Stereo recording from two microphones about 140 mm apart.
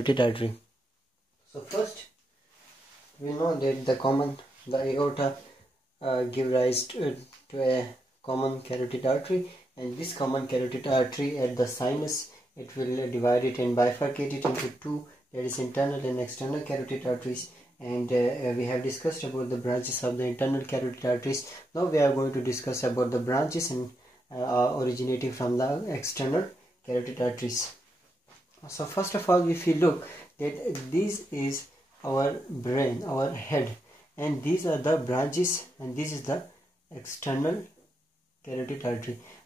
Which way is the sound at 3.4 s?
30° left (ahead or behind).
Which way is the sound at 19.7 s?
15° left (ahead or behind).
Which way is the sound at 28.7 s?
20° left (ahead or behind).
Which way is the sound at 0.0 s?
35° left (ahead or behind).